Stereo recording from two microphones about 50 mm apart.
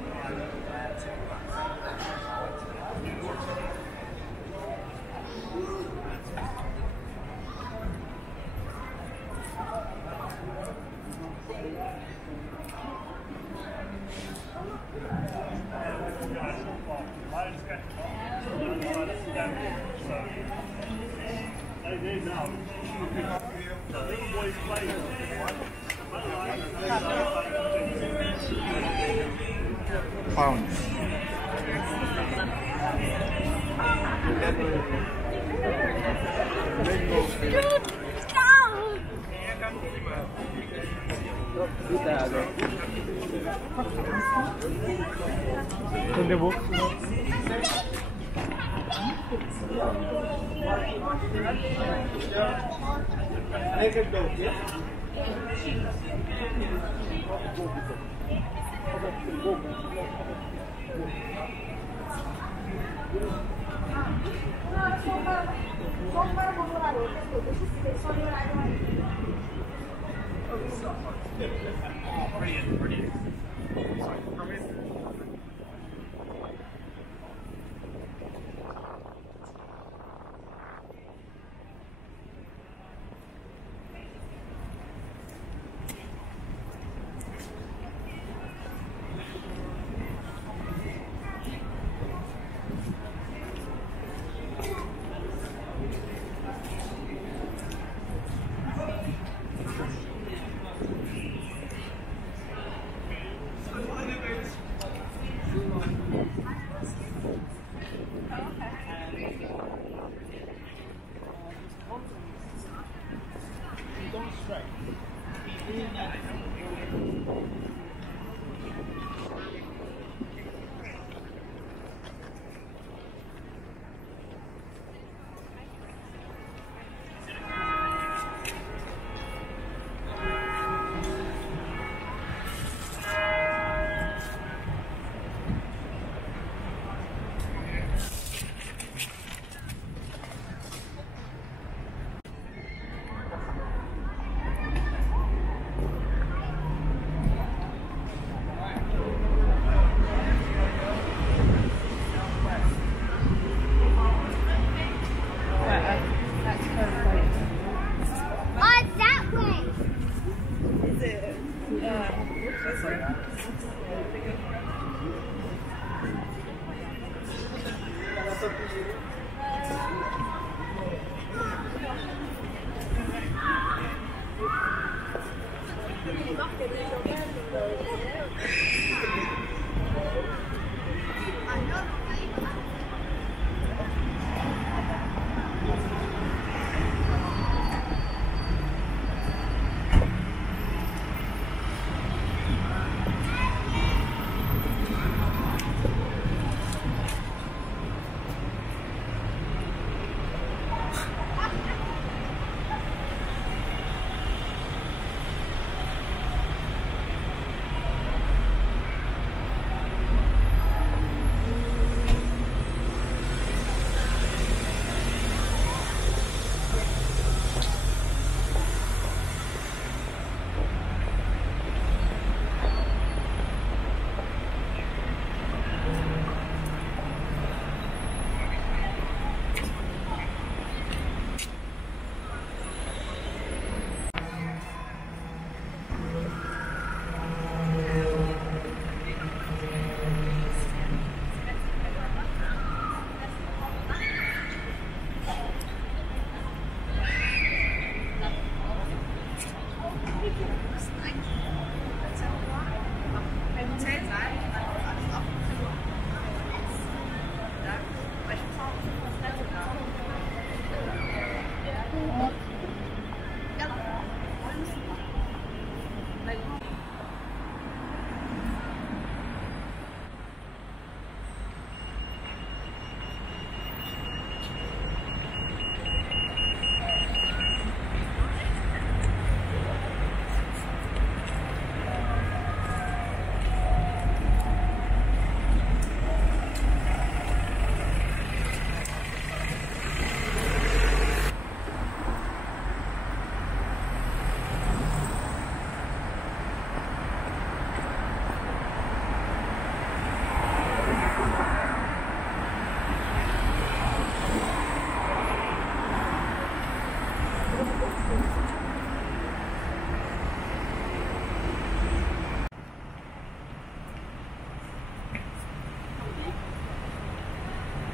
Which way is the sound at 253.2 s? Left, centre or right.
Centre.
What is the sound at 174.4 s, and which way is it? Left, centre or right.
Neigh, centre.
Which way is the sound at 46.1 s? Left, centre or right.
Centre.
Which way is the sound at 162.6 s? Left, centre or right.
Centre.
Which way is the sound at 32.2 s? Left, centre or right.
Left.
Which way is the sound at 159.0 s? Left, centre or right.
Centre.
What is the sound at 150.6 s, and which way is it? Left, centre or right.
Vehicle, centre.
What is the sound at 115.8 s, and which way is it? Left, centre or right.
Speech, centre.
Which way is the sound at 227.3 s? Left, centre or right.
Centre.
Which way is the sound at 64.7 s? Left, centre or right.
Right.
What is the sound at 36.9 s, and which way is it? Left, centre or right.
Speech, centre.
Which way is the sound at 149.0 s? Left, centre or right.
Centre.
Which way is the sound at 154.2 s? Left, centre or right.
Centre.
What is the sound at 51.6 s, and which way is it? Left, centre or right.
Speech, centre.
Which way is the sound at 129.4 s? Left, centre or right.
Centre.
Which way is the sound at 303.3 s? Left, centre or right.
Right.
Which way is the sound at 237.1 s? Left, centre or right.
Centre.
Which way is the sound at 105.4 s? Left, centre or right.
Centre.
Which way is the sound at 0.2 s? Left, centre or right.
Centre.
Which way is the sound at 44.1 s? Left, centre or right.
Centre.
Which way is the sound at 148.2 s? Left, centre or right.
Centre.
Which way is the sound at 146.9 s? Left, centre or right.
Centre.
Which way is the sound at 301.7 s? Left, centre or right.
Centre.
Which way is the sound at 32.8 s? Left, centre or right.
Centre.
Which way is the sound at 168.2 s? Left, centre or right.
Centre.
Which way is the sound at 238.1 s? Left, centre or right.
Centre.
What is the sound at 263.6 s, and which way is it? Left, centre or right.
Vehicle, centre.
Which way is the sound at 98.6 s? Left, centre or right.
Centre.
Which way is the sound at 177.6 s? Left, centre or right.
Centre.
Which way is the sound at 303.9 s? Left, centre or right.
Centre.